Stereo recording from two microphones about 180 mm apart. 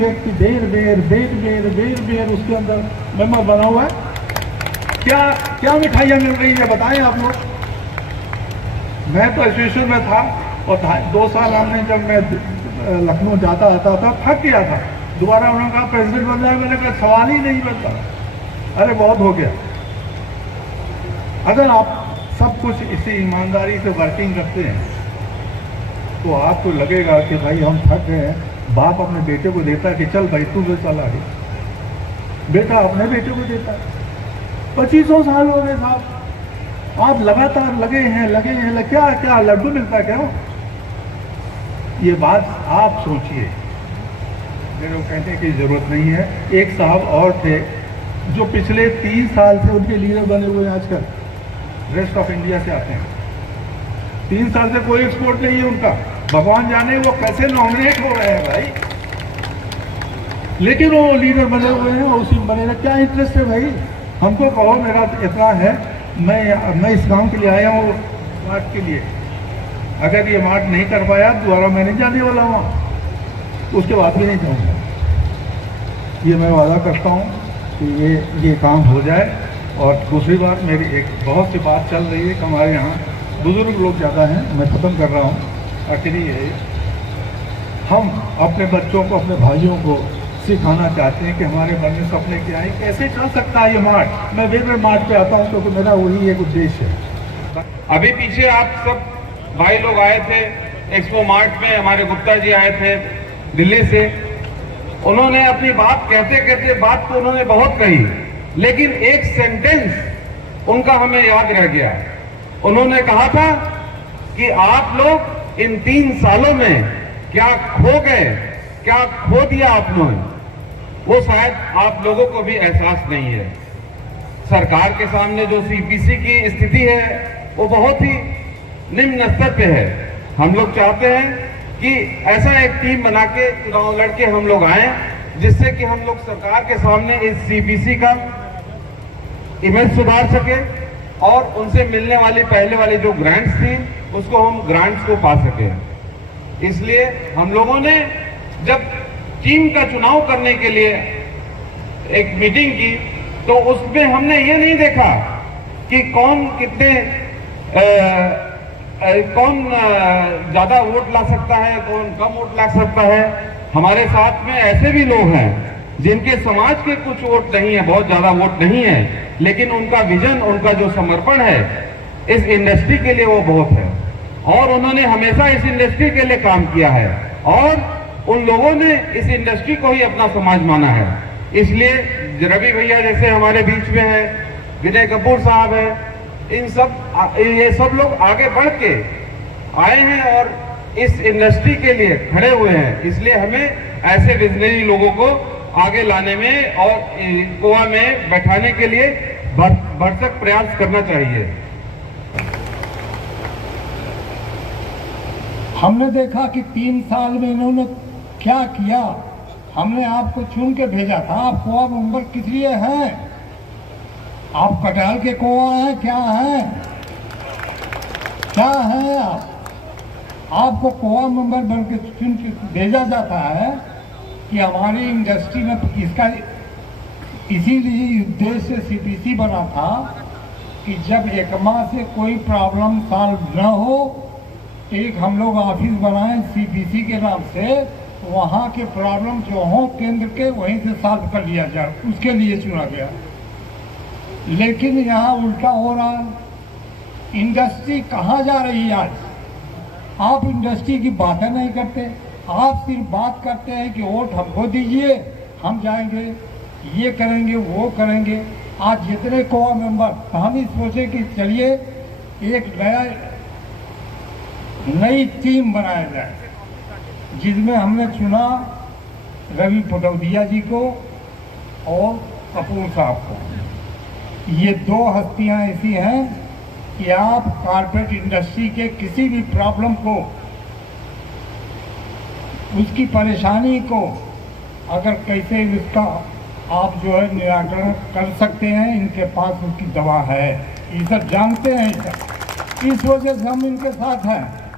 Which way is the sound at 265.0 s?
45° left (ahead or behind).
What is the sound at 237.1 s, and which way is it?
Speech, 40° left (ahead or behind).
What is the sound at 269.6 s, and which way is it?
A man's voice, 40° left (ahead or behind).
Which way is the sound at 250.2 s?
45° left (ahead or behind).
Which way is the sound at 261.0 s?
45° left (ahead or behind).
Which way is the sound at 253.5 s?
50° left (ahead or behind).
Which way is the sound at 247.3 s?
50° left (ahead or behind).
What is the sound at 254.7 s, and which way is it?
A man's voice, 45° left (ahead or behind).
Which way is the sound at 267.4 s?
40° left (ahead or behind).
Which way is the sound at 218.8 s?
45° left (ahead or behind).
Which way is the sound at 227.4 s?
40° left (ahead or behind).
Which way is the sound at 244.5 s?
50° left (ahead or behind).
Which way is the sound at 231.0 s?
40° left (ahead or behind).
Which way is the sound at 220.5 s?
40° left (ahead or behind).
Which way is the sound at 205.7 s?
40° left (ahead or behind).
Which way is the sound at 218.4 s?
25° left (ahead or behind).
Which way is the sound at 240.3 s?
45° left (ahead or behind).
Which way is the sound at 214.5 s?
40° left (ahead or behind).